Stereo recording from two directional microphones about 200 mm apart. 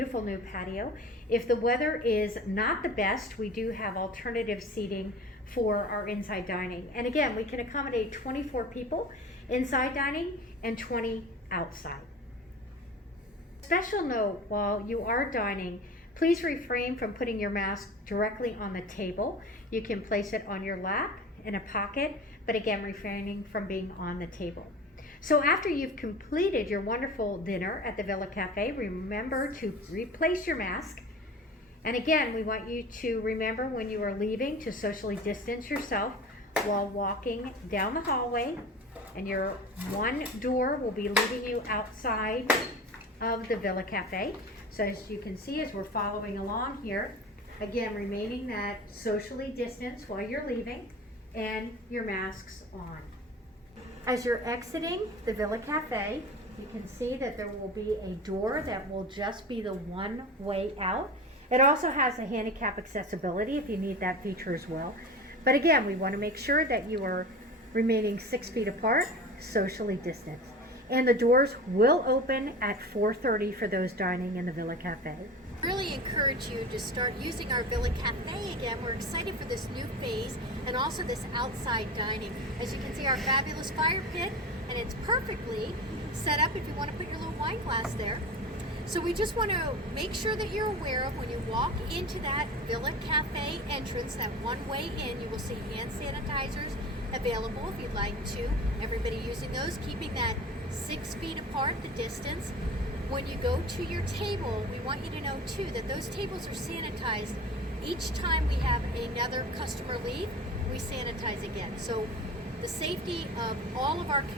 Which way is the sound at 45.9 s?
50° left (ahead or behind).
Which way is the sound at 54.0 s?
15° right (ahead or behind).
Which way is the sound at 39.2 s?
45° left (ahead or behind).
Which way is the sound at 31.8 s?
40° left (ahead or behind).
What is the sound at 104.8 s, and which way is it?
Speech, 25° right (ahead or behind).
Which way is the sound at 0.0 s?
40° left (ahead or behind).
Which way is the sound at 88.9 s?
25° right (ahead or behind).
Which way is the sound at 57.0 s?
15° right (ahead or behind).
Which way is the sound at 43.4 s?
45° left (ahead or behind).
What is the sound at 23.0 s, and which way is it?
A woman's voice, 45° left (ahead or behind).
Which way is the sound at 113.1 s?
20° right (ahead or behind).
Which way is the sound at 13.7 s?
45° left (ahead or behind).